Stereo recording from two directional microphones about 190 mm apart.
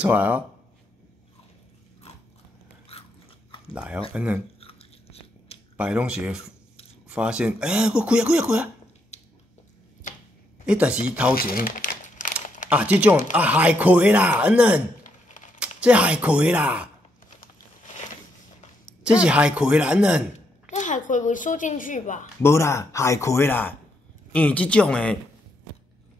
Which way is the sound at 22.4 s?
15° left (ahead or behind).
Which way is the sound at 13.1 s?
10° right (ahead or behind).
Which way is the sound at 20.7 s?
40° left (ahead or behind).